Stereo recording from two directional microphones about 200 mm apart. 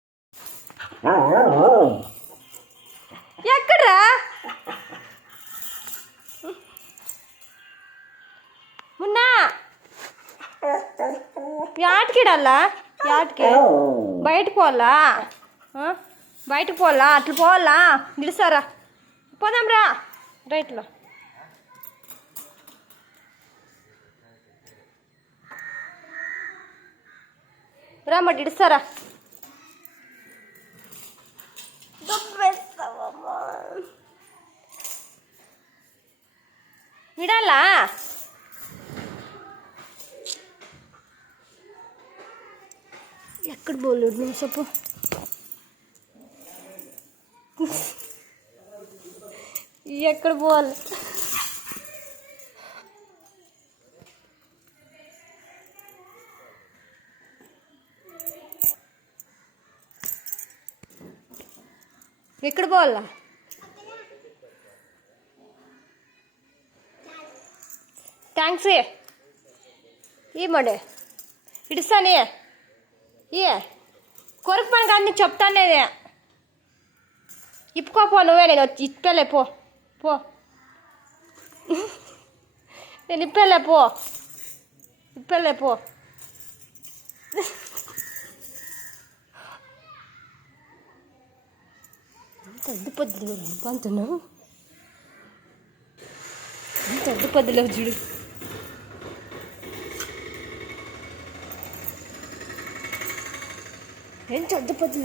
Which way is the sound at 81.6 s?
5° right (ahead or behind).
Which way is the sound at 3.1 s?
Centre (ahead or behind).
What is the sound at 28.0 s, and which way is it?
A woman's voice, 5° left (ahead or behind).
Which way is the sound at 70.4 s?
5° left (ahead or behind).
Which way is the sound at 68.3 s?
10° right (ahead or behind).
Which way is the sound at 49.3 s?
30° right (ahead or behind).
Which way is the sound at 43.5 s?
5° right (ahead or behind).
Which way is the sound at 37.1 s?
5° right (ahead or behind).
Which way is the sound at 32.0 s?
10° left (ahead or behind).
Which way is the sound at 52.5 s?
25° right (ahead or behind).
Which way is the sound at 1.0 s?
10° right (ahead or behind).